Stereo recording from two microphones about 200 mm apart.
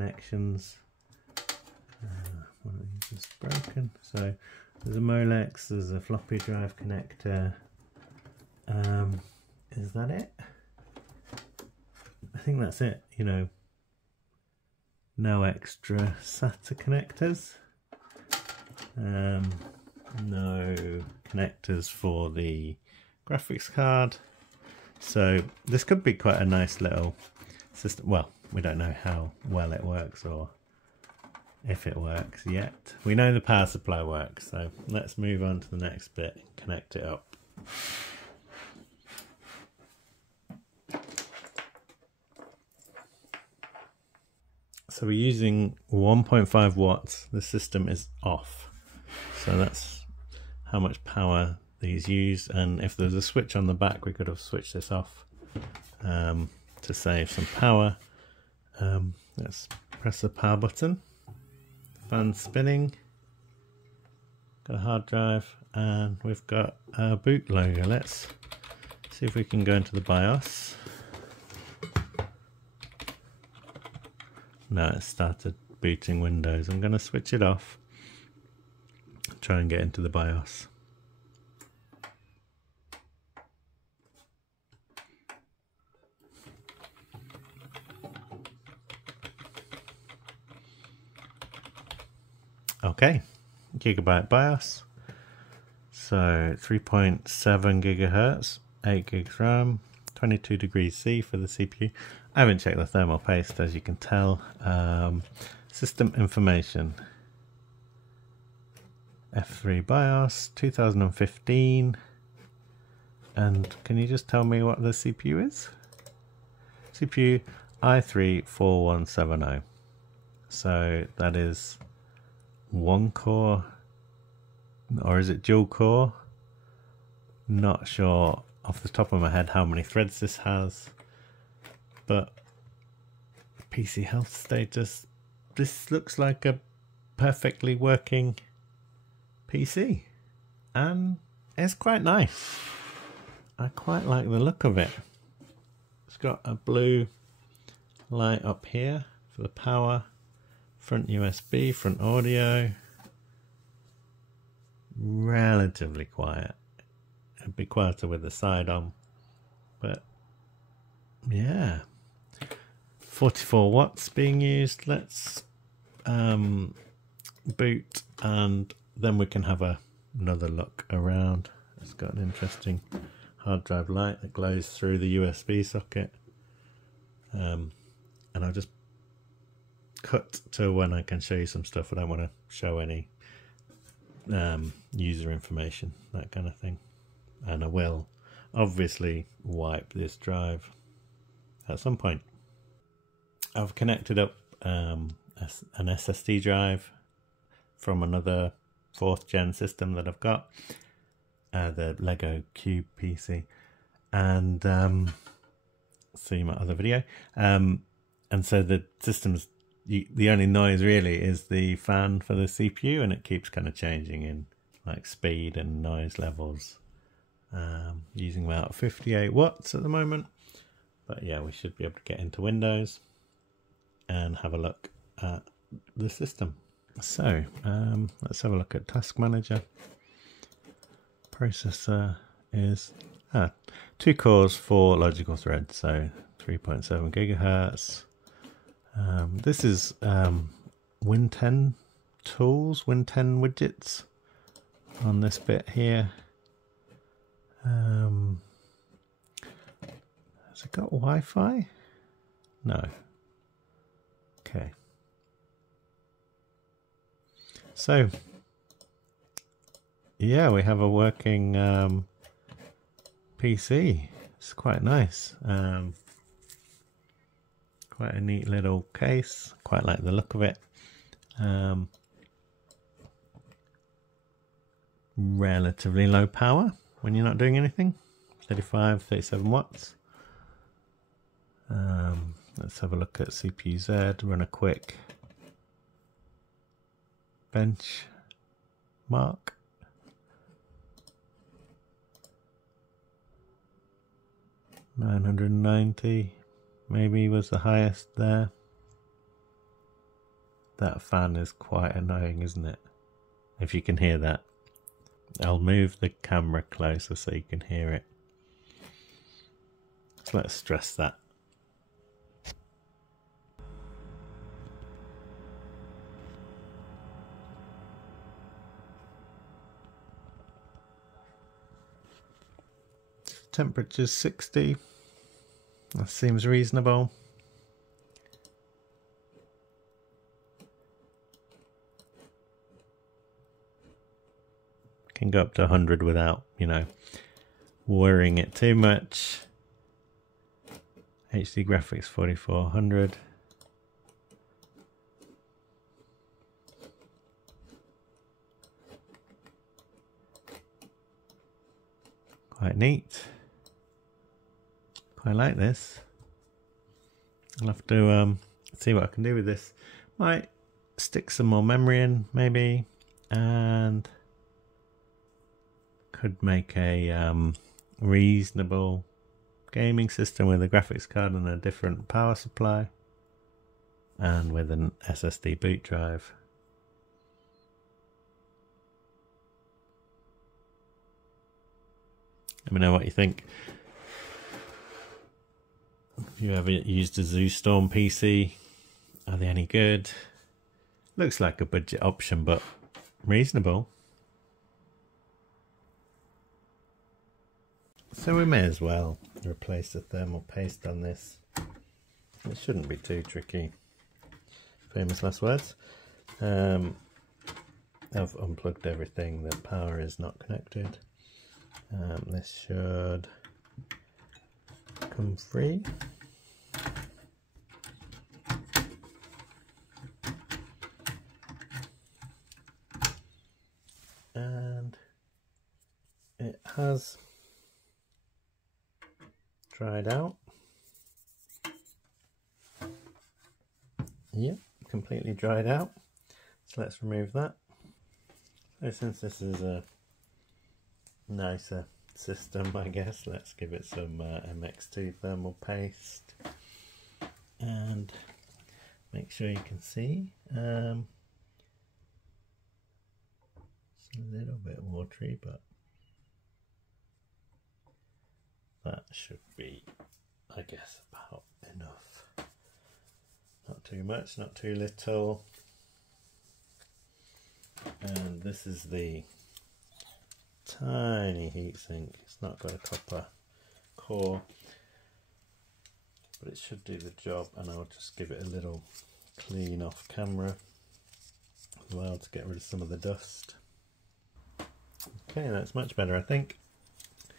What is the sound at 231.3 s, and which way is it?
Speech, 65° right (ahead or behind).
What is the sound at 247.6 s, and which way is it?
Speech, 60° right (ahead or behind).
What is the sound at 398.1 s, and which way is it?
Speech, 55° right (ahead or behind).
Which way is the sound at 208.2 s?
40° right (ahead or behind).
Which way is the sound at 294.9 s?
60° right (ahead or behind).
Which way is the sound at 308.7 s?
65° right (ahead or behind).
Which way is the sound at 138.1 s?
30° right (ahead or behind).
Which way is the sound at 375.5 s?
60° right (ahead or behind).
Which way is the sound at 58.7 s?
25° right (ahead or behind).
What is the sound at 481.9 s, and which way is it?
Speech, 20° right (ahead or behind).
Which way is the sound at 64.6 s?
25° right (ahead or behind).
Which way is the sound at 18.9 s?
55° right (ahead or behind).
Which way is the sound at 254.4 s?
65° right (ahead or behind).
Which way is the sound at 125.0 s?
55° right (ahead or behind).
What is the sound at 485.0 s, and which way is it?
Speech, 25° right (ahead or behind).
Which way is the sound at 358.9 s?
65° right (ahead or behind).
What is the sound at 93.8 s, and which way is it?
Speech, 55° right (ahead or behind).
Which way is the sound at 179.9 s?
50° right (ahead or behind).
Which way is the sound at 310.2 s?
60° right (ahead or behind).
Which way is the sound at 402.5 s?
20° right (ahead or behind).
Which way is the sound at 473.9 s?
30° right (ahead or behind).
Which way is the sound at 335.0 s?
60° right (ahead or behind).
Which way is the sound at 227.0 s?
65° right (ahead or behind).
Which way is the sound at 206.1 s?
35° right (ahead or behind).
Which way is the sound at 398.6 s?
35° right (ahead or behind).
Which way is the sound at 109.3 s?
55° right (ahead or behind).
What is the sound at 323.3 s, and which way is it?
Speech, 65° right (ahead or behind).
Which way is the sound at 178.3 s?
45° right (ahead or behind).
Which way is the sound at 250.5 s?
60° right (ahead or behind).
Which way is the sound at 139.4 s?
50° right (ahead or behind).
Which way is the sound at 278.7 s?
60° right (ahead or behind).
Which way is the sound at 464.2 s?
45° right (ahead or behind).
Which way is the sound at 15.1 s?
50° right (ahead or behind).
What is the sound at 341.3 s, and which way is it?
Speech, 60° right (ahead or behind).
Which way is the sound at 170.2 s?
50° right (ahead or behind).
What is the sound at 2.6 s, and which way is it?
Speech, 60° right (ahead or behind).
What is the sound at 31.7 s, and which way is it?
Speech, 55° right (ahead or behind).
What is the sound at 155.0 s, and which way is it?
Speech, 55° right (ahead or behind).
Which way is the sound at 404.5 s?
20° right (ahead or behind).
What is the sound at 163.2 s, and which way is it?
Speech, 55° right (ahead or behind).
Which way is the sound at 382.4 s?
65° right (ahead or behind).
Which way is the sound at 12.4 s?
55° right (ahead or behind).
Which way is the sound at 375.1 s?
40° right (ahead or behind).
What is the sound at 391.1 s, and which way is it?
Speech, 60° right (ahead or behind).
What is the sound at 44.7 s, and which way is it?
Speech, 15° right (ahead or behind).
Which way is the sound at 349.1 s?
15° left (ahead or behind).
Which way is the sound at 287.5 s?
60° right (ahead or behind).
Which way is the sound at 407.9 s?
10° right (ahead or behind).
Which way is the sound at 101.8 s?
60° right (ahead or behind).